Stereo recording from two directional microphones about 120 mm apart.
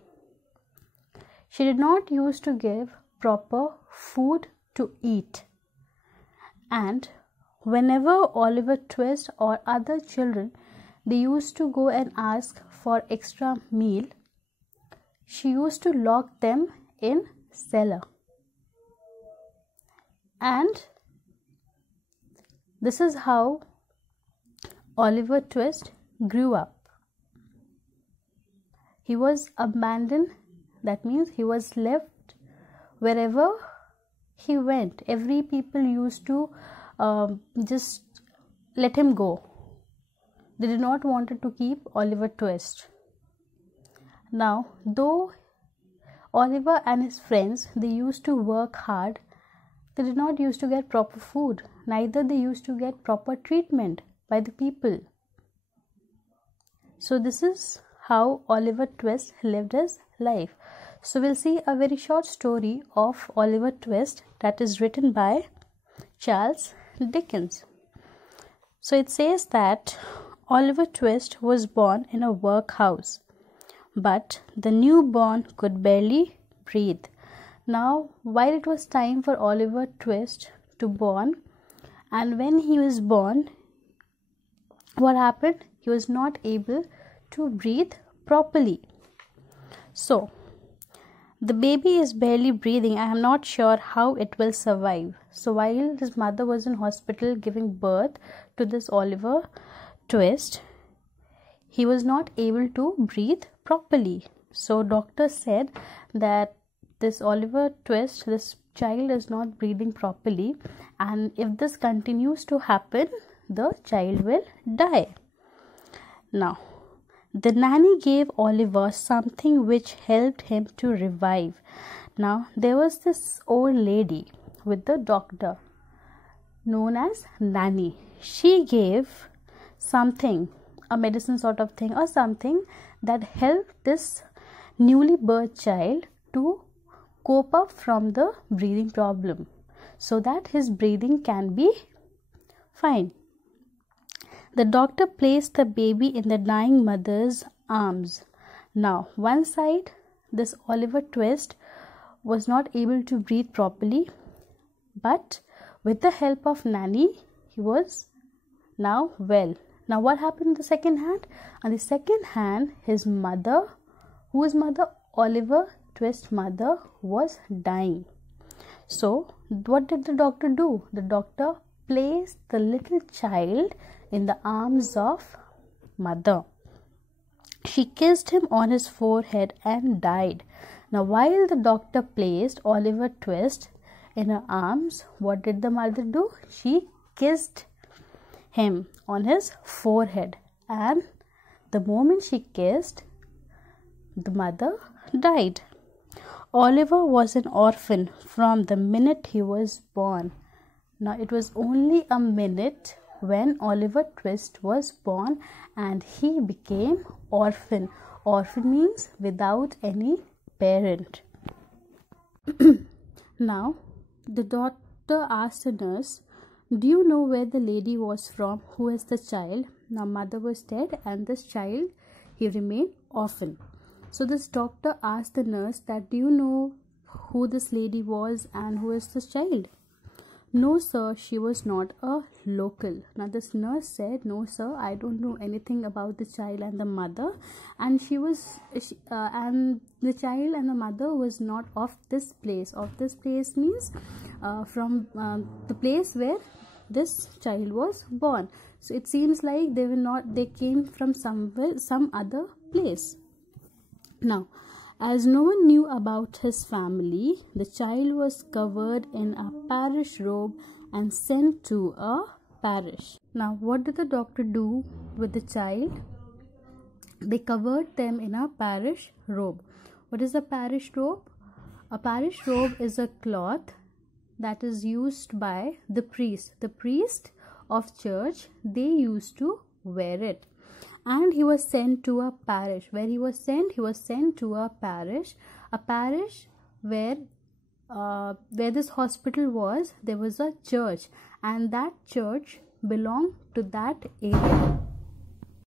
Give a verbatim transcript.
She did not used to give proper food to eat. And whenever Oliver Twist or other children, they used to go and ask for extra meal, she used to lock them in cellar. And this is how Oliver Twist grew up. He was abandoned, that means he was left wherever he went. Every people used to um, just let him go. They did not want to keep Oliver Twist. Now, though Oliver and his friends, they used to work hard, they did not used to get proper food. Neither they used to get proper treatment by the people. So this is how Oliver Twist lived his life. So we'll see a very short story of Oliver Twist that is written by Charles Dickens. So it says that Oliver Twist was born in a workhouse, but the newborn could barely breathe. Now, while it was time for Oliver Twist to born, and when he was born, what happened? He was not able to breathe properly. So, the baby is barely breathing. I am not sure how it will survive. So, while his mother was in hospital giving birth to this Oliver Twist, he was not able to breathe properly. So, doctor said that this Oliver Twist, this child is not breathing properly, and if this continues to happen, the child will die. Now, the nanny gave Oliver something which helped him to revive. Now, there was this old lady with the doctor known as nanny. She gave something, a medicine sort of thing or something that helped this newly birthed child to cope up from the breathing problem so that his breathing can be fine. The doctor placed the baby in the dying mother's arms. Now, one side, this Oliver Twist was not able to breathe properly, but with the help of nanny, he was now well. Now, what happened in the second hand? On the second hand, his mother, whose mother? Oliver Twist's mother was dying. So, what did the doctor do? The doctor placed the little child in the arms of mother. She kissed him on his forehead and died. Now, while the doctor placed Oliver Twist in her arms, what did the mother do? She kissed him on his forehead, and the moment she kissed, the mother died. Oliver was an orphan from the minute he was born. Now, it was only a minute when Oliver Twist was born and he became orphan. Orphan means without any parent. Now, the doctor asked the nurse, "Do you know where the lady was from? Who is the child?" Now, mother was dead and this child, he remained orphan. So, this doctor asked the nurse that, "Do you know who this lady was and who is this child?" "No, sir, she was not a local." Now, this nurse said, "No, sir, I don't know anything about the child and the mother, and she was, she, uh, and the child and the mother was not of this place." Of this place means uh, from uh, the place where this child was born. So, it seems like they were not. They came from somewhere, some other place. Now, as no one knew about his family, the child was covered in a parish robe and sent to a parish. Now, what did the doctor do with the child? They covered them in a parish robe. What is a parish robe? A parish robe is a cloth that is used by the priest. The priest of church, they used to wear it. And he was sent to a parish. Where he was sent? He was sent to a parish. A parish where uh, where this hospital was, there was a church. And that church belonged to that area.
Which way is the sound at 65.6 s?
10° right (ahead or behind).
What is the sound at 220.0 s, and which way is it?
A woman's voice, 20° left (ahead or behind).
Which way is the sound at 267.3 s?
5° left (ahead or behind).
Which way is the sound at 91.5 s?
Centre (ahead or behind).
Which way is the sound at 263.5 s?
15° left (ahead or behind).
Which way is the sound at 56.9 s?
10° right (ahead or behind).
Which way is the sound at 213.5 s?
35° left (ahead or behind).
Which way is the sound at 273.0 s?
15° left (ahead or behind).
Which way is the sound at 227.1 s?
35° left (ahead or behind).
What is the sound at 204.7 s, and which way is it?
A woman's voice, 20° right (ahead or behind).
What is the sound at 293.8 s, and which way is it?
A woman's voice, 20° left (ahead or behind).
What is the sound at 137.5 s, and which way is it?
Speech, 15° right (ahead or behind).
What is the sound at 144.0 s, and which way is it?
A woman's voice, centre (ahead or behind).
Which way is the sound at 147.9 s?
10° right (ahead or behind).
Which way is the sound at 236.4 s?
30° left (ahead or behind).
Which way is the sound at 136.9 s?
15° right (ahead or behind).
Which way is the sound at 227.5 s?
30° left (ahead or behind).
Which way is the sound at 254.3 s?
35° left (ahead or behind).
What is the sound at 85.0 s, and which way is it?
A woman's voice, 5° right (ahead or behind).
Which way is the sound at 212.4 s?
25° left (ahead or behind).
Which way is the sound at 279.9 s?
15° left (ahead or behind).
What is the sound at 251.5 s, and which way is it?
A woman's voice, 35° left (ahead or behind).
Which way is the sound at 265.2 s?
20° left (ahead or behind).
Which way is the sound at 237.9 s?
20° left (ahead or behind).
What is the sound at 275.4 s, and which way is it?
A woman's voice, 15° left (ahead or behind).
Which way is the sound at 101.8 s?
10° right (ahead or behind).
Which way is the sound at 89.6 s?
5° right (ahead or behind).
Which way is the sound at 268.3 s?
25° left (ahead or behind).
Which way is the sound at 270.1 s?
10° left (ahead or behind).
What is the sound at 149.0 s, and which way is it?
A woman's voice, 5° right (ahead or behind).